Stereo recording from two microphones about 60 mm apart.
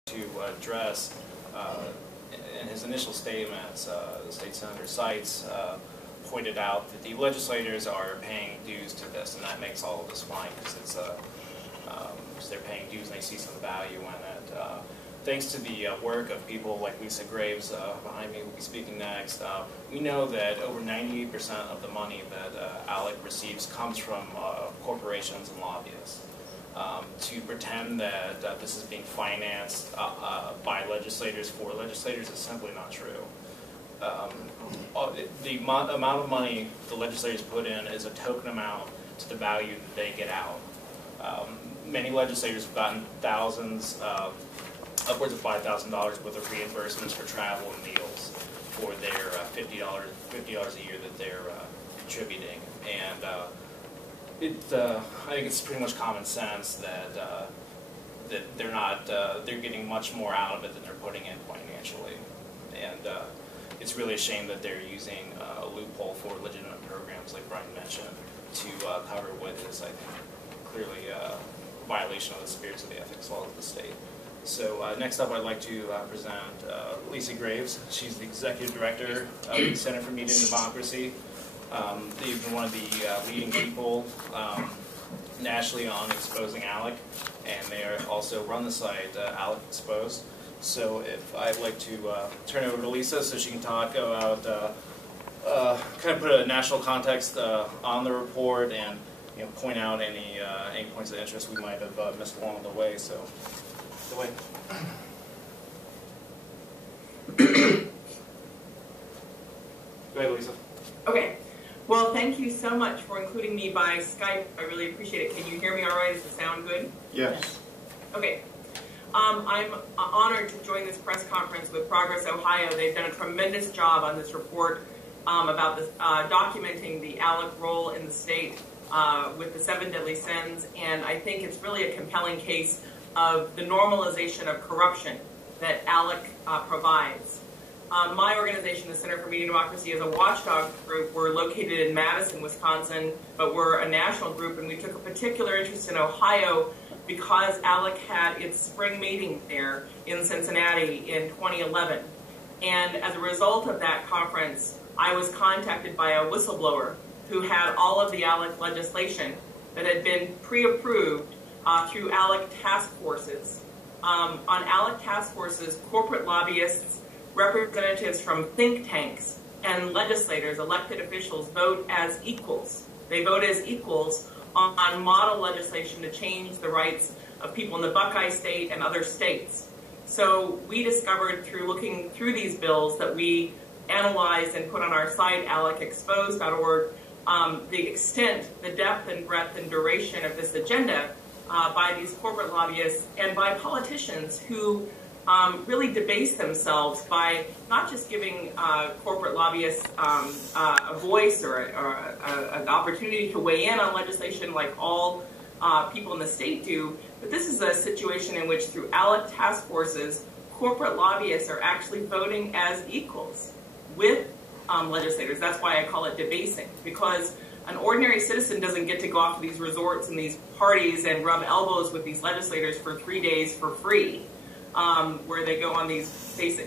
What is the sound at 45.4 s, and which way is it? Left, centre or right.
Speech, centre.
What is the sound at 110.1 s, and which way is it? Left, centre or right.
A man's voice, centre.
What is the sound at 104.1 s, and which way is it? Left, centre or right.
Speech, centre.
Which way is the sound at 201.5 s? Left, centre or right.
Left.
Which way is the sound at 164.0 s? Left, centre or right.
Centre.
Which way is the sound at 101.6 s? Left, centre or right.
Centre.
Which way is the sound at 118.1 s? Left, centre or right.
Centre.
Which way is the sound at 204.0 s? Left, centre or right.
Centre.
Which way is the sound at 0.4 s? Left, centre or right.
Centre.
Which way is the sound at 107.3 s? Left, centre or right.
Centre.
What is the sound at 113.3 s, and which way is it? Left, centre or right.
A woman's voice, centre.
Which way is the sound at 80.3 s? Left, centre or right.
Centre.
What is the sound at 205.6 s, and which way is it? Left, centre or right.
A man's voice, left.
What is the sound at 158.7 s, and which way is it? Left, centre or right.
Speech, centre.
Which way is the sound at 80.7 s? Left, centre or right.
Centre.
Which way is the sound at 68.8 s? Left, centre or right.
Centre.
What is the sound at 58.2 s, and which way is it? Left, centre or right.
Speech, centre.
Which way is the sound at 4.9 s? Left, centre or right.
Centre.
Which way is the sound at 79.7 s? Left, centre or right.
Centre.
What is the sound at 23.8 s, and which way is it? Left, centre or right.
A man's voice, centre.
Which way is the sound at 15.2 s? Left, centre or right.
Centre.